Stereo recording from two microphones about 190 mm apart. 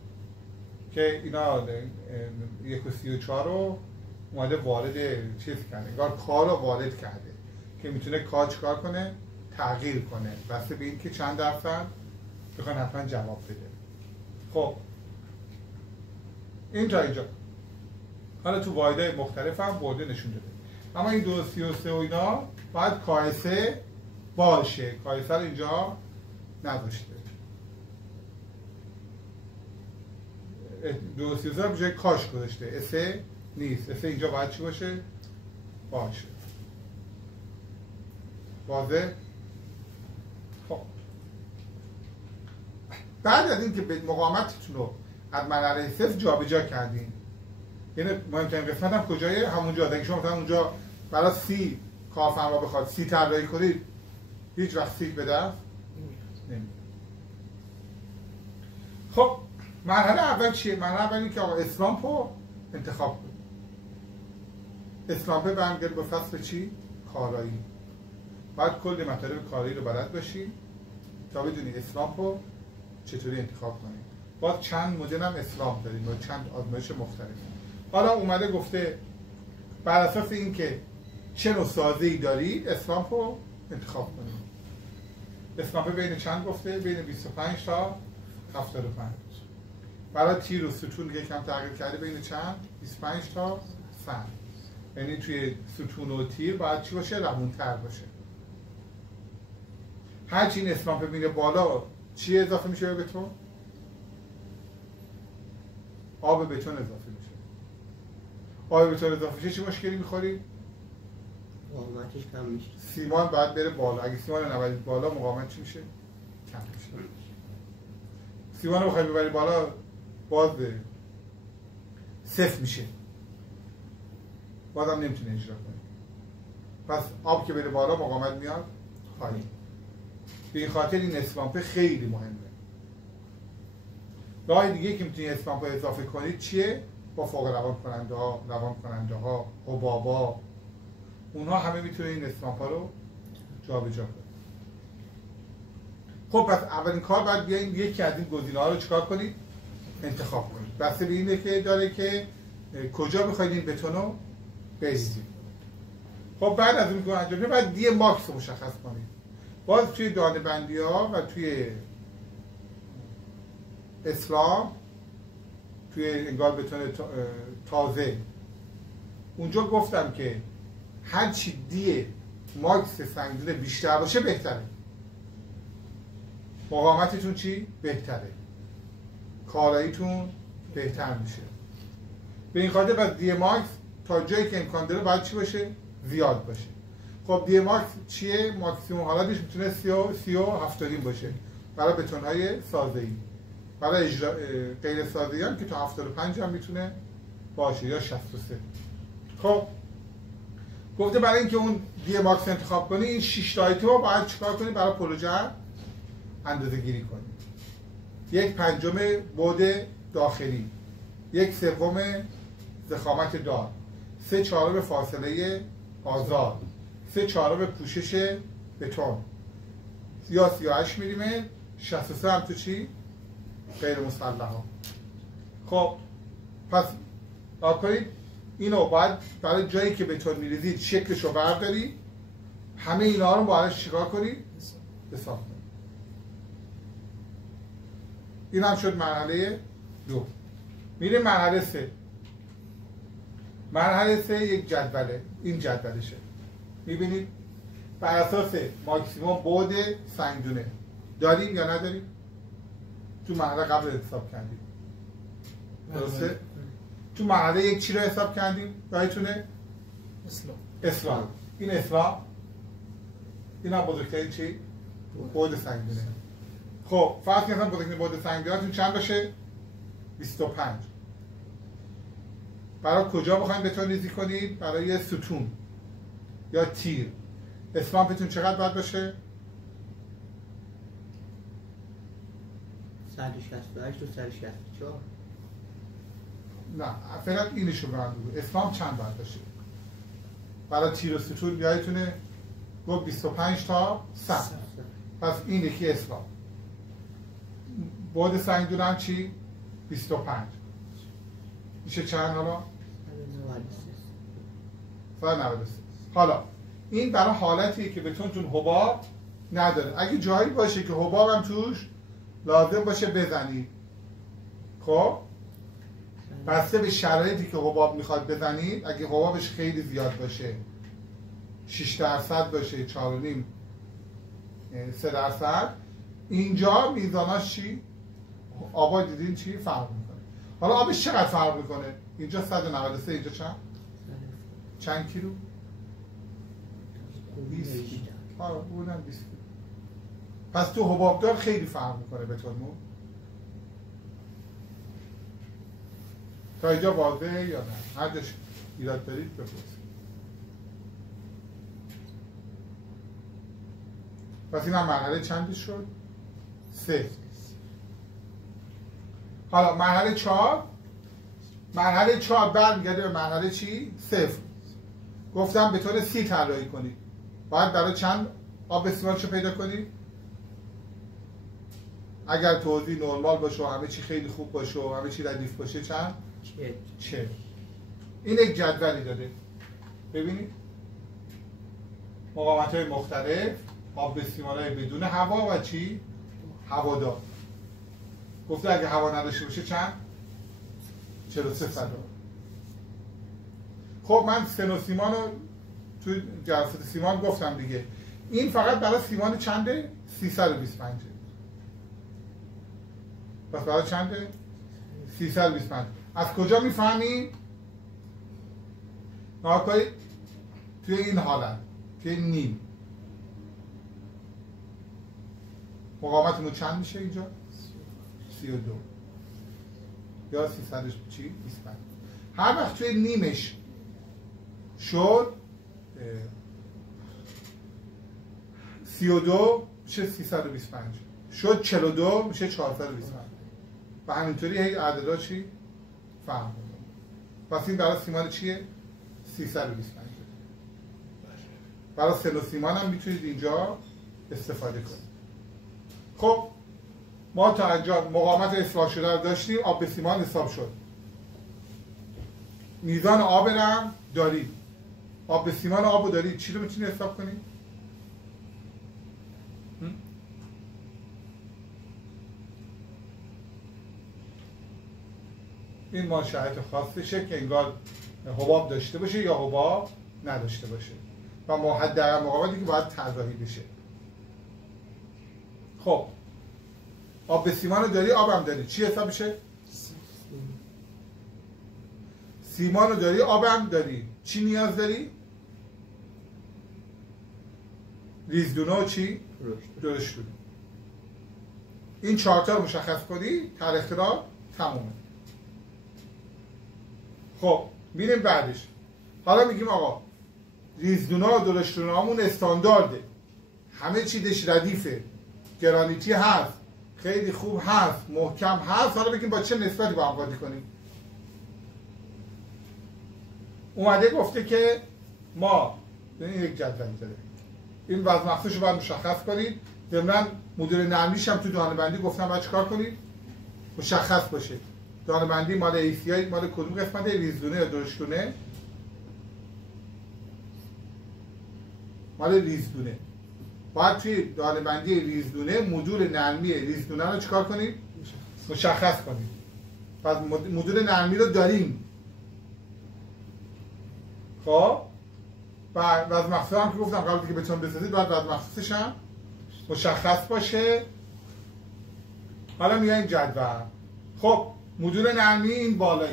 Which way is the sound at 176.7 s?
15° left (ahead or behind).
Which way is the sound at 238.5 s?
15° left (ahead or behind).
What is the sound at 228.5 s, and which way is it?
Speech, 10° left (ahead or behind).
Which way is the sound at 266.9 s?
10° left (ahead or behind).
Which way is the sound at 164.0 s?
15° left (ahead or behind).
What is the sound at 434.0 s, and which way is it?
Speech, 15° left (ahead or behind).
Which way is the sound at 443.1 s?
15° left (ahead or behind).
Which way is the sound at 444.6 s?
15° left (ahead or behind).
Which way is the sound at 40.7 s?
10° left (ahead or behind).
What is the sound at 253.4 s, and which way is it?
Speech, 20° left (ahead or behind).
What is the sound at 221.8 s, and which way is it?
Speech, 15° left (ahead or behind).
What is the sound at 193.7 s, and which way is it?
A man's voice, 15° left (ahead or behind).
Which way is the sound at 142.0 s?
10° left (ahead or behind).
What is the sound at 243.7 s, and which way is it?
A man's voice, 10° left (ahead or behind).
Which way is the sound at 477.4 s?
15° left (ahead or behind).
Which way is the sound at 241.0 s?
10° left (ahead or behind).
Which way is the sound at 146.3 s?
15° left (ahead or behind).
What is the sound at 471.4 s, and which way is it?
Speech, 15° left (ahead or behind).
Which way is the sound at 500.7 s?
15° left (ahead or behind).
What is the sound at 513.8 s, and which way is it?
Speech, 15° left (ahead or behind).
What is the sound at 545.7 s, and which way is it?
A man's voice, 15° left (ahead or behind).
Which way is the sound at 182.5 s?
10° left (ahead or behind).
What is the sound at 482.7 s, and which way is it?
Speech, 15° left (ahead or behind).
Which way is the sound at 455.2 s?
15° left (ahead or behind).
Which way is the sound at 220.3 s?
15° left (ahead or behind).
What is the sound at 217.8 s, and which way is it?
Speech, 15° left (ahead or behind).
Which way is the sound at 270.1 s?
15° left (ahead or behind).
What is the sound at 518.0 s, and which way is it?
Speech, 10° left (ahead or behind).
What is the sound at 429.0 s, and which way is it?
Speech, 15° left (ahead or behind).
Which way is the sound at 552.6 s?
15° left (ahead or behind).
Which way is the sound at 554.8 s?
10° left (ahead or behind).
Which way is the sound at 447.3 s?
10° left (ahead or behind).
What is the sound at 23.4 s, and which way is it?
Speech, 10° left (ahead or behind).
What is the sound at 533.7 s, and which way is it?
Speech, 20° left (ahead or behind).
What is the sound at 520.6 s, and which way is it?
Speech, 15° left (ahead or behind).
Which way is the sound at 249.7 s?
20° left (ahead or behind).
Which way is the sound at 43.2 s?
20° left (ahead or behind).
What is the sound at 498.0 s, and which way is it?
A man's voice, 15° left (ahead or behind).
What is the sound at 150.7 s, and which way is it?
A man's voice, 15° left (ahead or behind).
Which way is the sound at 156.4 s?
10° left (ahead or behind).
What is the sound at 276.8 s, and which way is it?
Speech, 10° left (ahead or behind).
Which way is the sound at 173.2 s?
15° left (ahead or behind).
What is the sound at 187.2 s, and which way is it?
A man's voice, 20° left (ahead or behind).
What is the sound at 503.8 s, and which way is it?
A man's voice, 20° left (ahead or behind).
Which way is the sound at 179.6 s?
15° left (ahead or behind).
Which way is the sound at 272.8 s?
10° left (ahead or behind).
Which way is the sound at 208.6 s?
15° left (ahead or behind).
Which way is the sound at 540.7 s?
20° left (ahead or behind).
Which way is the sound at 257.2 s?
15° left (ahead or behind).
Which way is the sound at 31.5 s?
15° left (ahead or behind).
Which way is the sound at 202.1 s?
15° left (ahead or behind).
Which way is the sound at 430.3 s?
15° left (ahead or behind).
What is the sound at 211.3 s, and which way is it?
Speech, 15° left (ahead or behind).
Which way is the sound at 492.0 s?
15° left (ahead or behind).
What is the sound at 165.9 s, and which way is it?
A man's voice, 15° left (ahead or behind).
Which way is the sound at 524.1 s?
20° left (ahead or behind).